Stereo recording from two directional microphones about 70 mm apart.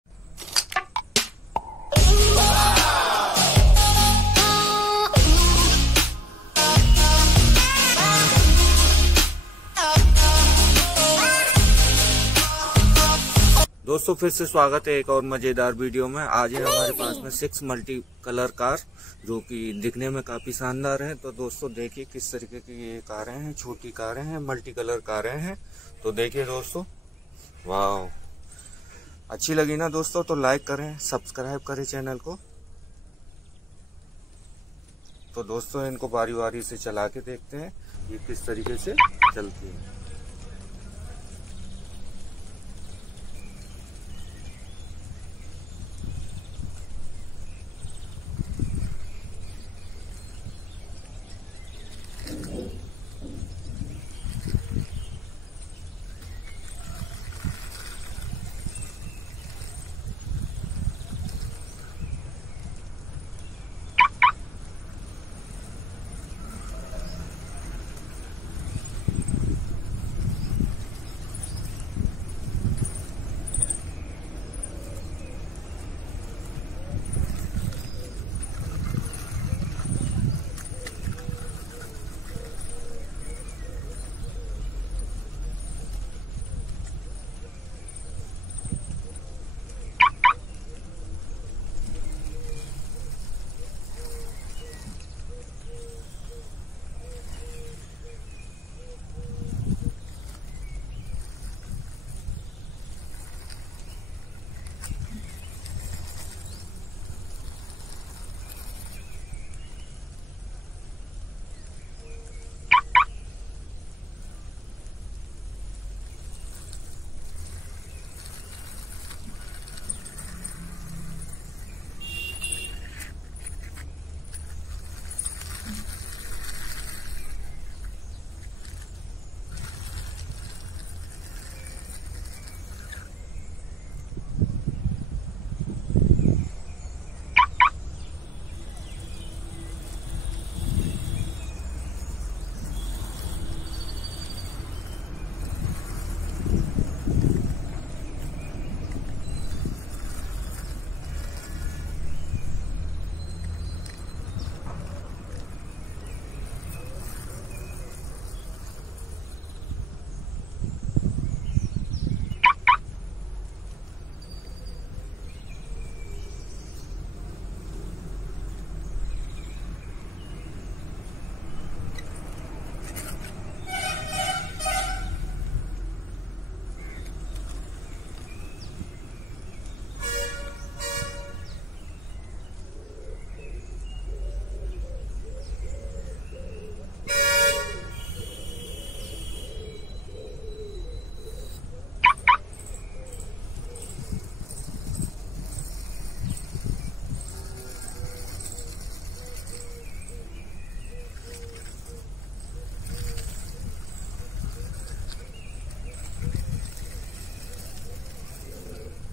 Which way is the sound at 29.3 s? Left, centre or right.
Centre.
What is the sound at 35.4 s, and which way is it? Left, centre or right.
A man's voice, centre.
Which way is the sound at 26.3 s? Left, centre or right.
Centre.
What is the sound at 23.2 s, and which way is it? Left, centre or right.
A man's voice, centre.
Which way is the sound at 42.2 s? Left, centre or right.
Centre.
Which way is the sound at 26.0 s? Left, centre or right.
Centre.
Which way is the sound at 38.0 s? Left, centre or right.
Centre.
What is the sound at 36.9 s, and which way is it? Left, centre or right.
Speech, left.